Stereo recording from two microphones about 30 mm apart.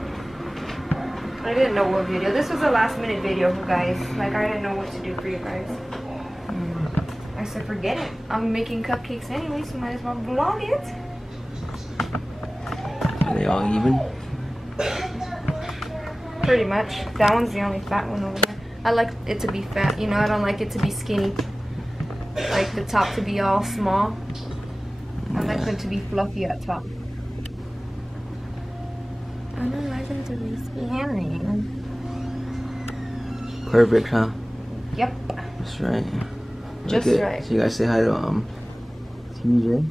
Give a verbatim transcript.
I didn't know what video. This was a last minute video, guys. Like, I didn't know what to do for you guys. Mm. I said, forget it. I'm making cupcakes anyway, so might as well vlog it. Are they all even? Pretty much. That one's the only fat one over there. I like it to be fat, you know, I don't like it to be skinny. Like the top to be all small. I like them to be fluffy at top. I don't like them to be skinny. Perfect, huh? Yep. That's right. Just right. So you guys say hi to um T J.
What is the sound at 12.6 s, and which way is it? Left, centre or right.
Run, centre.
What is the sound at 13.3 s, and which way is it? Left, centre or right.
Speech, left.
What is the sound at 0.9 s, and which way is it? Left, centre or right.
Speech, centre.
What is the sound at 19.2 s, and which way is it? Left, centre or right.
A woman's voice, centre.